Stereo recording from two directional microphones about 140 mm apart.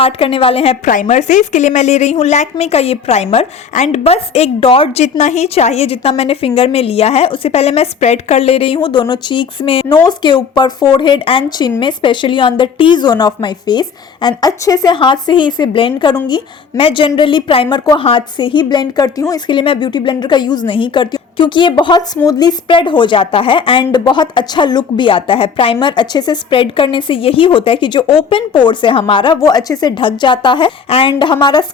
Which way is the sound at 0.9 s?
60° left (ahead or behind).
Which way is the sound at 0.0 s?
40° left (ahead or behind).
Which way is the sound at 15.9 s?
35° left (ahead or behind).